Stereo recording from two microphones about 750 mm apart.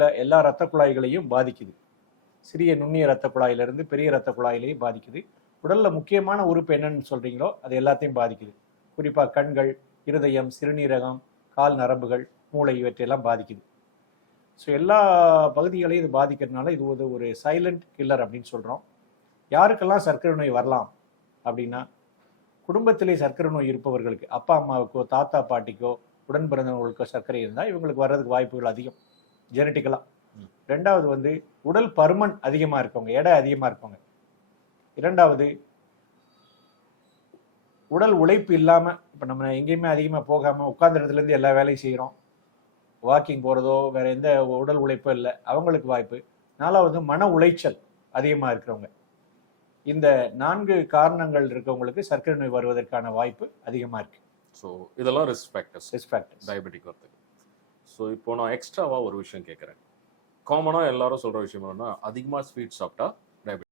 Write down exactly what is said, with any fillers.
எல்லா இரத்த குழாய்களையும் பாதிக்குது. சிறிய நுண்ணிய இரத்த குழாயிலிருந்து பெரிய இரத்த குழாயிலையும் பாதிக்குது. உடல்ல முக்கியமான உறுப்பு என்னன்னு சொல்றீங்களோ அது எல்லாத்தையும் பாதிக்குது. குறிப்பா கண்கள், இருதயம், சிறுநீரகம், கால் நரம்புகள், மூளை இவற்றையெல்லாம் பாதிக்குது. ஸோ எல்லா பகுதிகளையும் இது பாதிக்கிறதுனால இது ஒரு ஒரு சைலண்ட் கில்லர் அப்படின்னு சொல்றோம். யாருக்கெல்லாம் சர்க்கரை நோய் வரலாம் அப்படின்னா, குடும்பத்திலே சர்க்கரை நோய் இருப்பவர்களுக்கு, அப்பா அம்மாவுக்கோ தாத்தா பாட்டிக்கோ உடன் பிறந்தவர்களுக்கோ சர்க்கரை இருந்தால் இவங்களுக்கு வர்றதுக்கு வாய்ப்புகள் அதிகம் ஜெனட்டிக்கலா. ரெண்டாவது வந்து உடல் பருமன் அதிகமா இருக்கவங்க, எடை அதிகமா இருக்கவங்க. இரண்டாவது உடல் உழைப்பு இல்லாம, இப்ப நம்ம எங்கேயுமே அதிகமா போகாம உட்கார்ந்த இடத்துல இருந்து எல்லா வேலையும் செய்யறோம், வாக்கிங் போறதோ வேற எந்த உடல் உழைப்போ இல்லை, அவங்களுக்கு வாய்ப்பு. நாலாவது மன உளைச்சல் அதிகமா இருக்கிறவங்க. இந்த நான்கு காரணங்கள் இருக்கவங்களுக்கு சர்க்கரை நோய் வருவதற்கான வாய்ப்பு அதிகமா இருக்கு. ஸோ இதெல்லாம் risk factors risk factors diabetic வரதுக்கு. ஸோ இப்போ நான் எக்ஸ்ட்ராவா ஒரு விஷயம் கேட்குறேன். காமனாக எல்லாரும் சொல்ற விஷயம் என்னன்னா, அதிகமாக ஸ்வீட் சாப்பிட்டா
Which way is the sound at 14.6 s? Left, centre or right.
Left.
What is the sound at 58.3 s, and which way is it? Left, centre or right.
Speech, right.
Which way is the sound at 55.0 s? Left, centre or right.
Right.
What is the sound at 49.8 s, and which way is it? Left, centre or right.
A man's voice, left.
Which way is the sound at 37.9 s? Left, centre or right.
Left.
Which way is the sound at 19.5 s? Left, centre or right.
Left.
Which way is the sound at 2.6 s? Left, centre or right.
Left.